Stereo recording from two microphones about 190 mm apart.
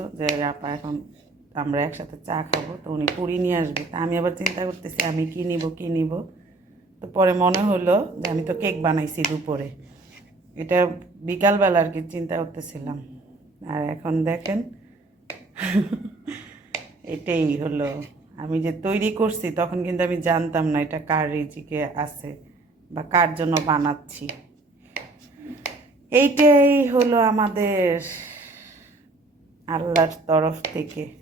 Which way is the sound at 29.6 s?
25° right (ahead or behind).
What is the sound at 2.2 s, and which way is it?
Speech, 20° right (ahead or behind).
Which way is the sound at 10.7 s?
15° right (ahead or behind).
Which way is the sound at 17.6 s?
15° right (ahead or behind).